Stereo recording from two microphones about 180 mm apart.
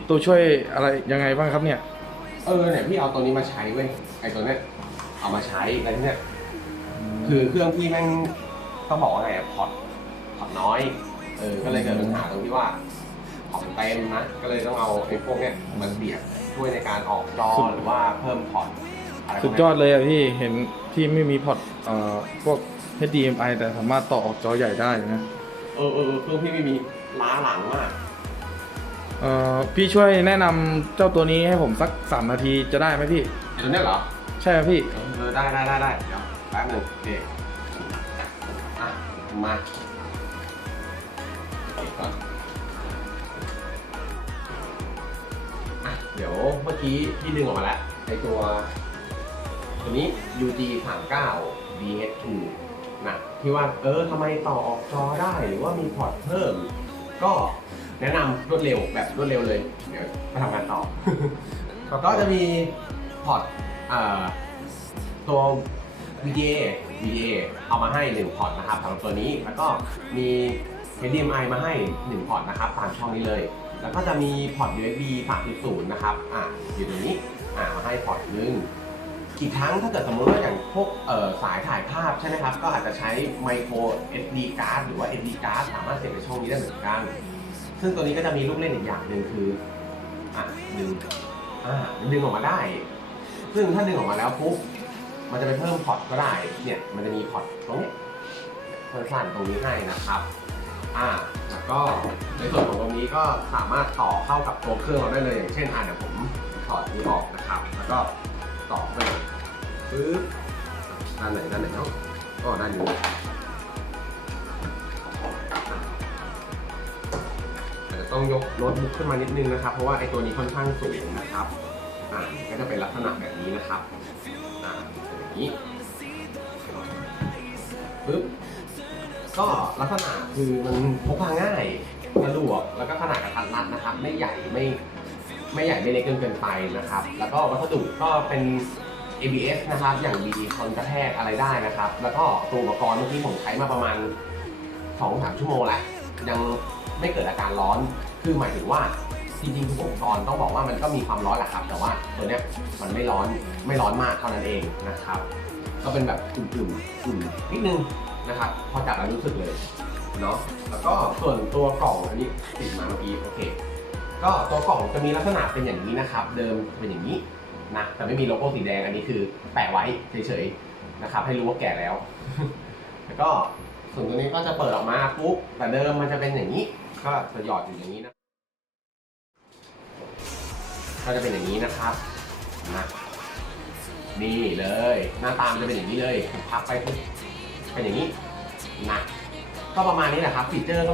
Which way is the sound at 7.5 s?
20° right (ahead or behind).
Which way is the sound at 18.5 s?
Centre (ahead or behind).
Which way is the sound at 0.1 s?
5° right (ahead or behind).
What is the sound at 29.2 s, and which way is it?
Speech, 5° right (ahead or behind).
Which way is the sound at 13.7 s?
Centre (ahead or behind).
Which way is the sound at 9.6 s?
Centre (ahead or behind).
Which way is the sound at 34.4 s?
5° right (ahead or behind).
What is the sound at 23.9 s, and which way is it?
Speech, centre (ahead or behind).